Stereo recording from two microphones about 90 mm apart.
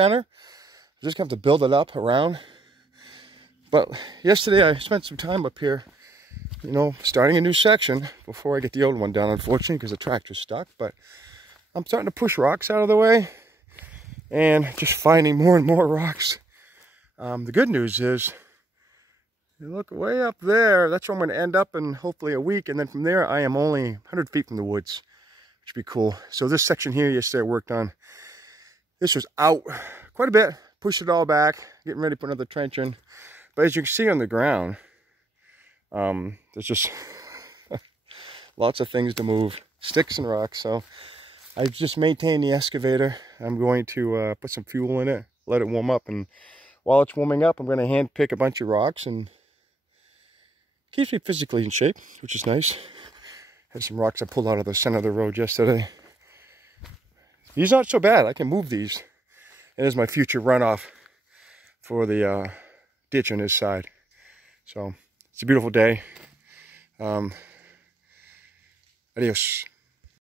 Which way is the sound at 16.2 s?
45° right (ahead or behind).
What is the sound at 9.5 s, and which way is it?
Speech, 40° right (ahead or behind).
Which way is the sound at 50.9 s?
70° right (ahead or behind).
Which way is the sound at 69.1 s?
25° right (ahead or behind).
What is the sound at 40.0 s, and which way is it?
Speech, 50° right (ahead or behind).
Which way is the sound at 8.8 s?
55° right (ahead or behind).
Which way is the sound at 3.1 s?
65° right (ahead or behind).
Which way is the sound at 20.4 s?
35° right (ahead or behind).